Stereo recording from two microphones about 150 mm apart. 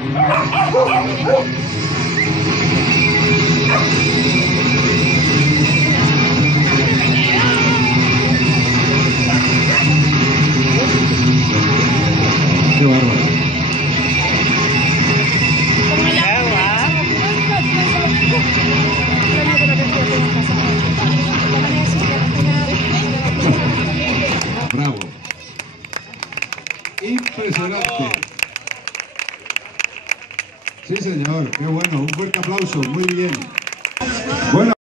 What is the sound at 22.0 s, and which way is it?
Vehicle, 35° right (ahead or behind).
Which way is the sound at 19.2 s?
35° right (ahead or behind).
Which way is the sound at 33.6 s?
55° left (ahead or behind).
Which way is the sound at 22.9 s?
55° right (ahead or behind).